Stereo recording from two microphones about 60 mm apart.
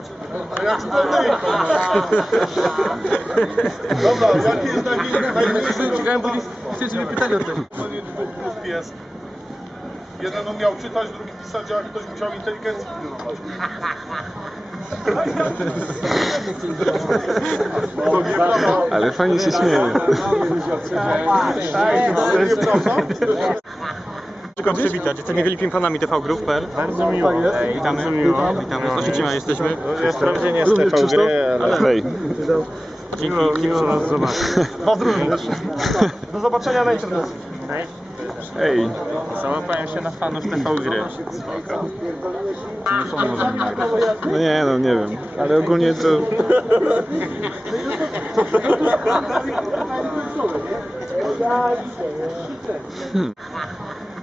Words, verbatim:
A ja ci to wyjdę. Dobra, jaki jest najmniejszy... Czekałem, bo chcecie mnie pytali o to. Dwóch plus pies. Jeden umiał czytać, drugi pisać, a ktoś musiał inteligencję pilnować. Ale fajnie się śmieje. Tylko przywitać, jesteśmy wielkimi fanami T V Group kropka p l. Bardzo miło. Ej, witamy, bardzo miło. Witamy. Z Oświęcimia jesteśmy. Ja wprawdzie nie jest T V Gry, ale hej. Dzięki, miło nas zobaczyć. Was również. Do zobaczenia na internecie. Hej. Załapałem się na fanów T V Gry. Spoko. No, możemy nagrać. No nie, no nie wiem. Ale ogólnie to... Hmm.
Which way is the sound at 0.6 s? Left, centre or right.
Centre.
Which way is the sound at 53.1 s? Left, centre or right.
Centre.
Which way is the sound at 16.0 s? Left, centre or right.
Centre.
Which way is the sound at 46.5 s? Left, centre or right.
Right.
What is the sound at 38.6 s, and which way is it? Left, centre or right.
A man's voice, centre.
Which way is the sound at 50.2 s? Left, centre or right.
Right.